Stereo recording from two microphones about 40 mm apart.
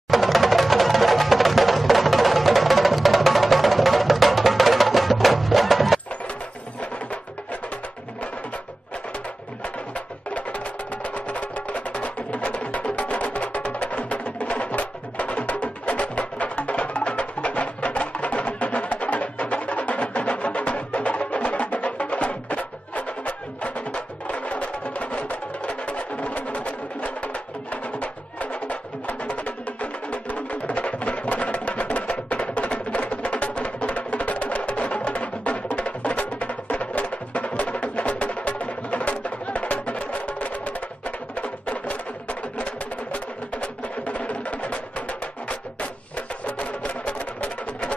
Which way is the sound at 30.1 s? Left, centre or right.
Left.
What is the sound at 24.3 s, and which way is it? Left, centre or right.
Music, left.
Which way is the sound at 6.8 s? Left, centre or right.
Left.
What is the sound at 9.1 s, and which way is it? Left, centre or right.
Music, left.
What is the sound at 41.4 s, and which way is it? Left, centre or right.
Music, left.